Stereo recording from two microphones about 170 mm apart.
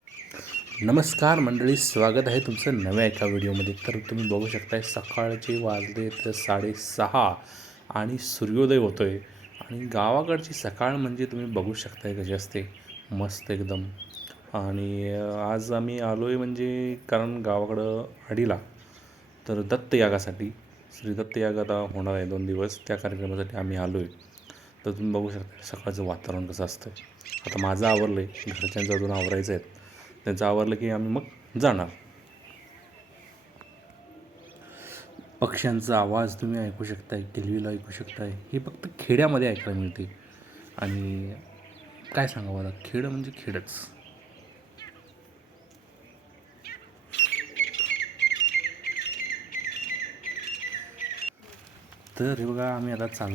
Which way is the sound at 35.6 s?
15° right (ahead or behind).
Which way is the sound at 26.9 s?
70° left (ahead or behind).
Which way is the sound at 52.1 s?
10° right (ahead or behind).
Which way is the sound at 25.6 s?
Centre (ahead or behind).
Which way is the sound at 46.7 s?
90° left.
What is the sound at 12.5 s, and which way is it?
Speech, 5° right (ahead or behind).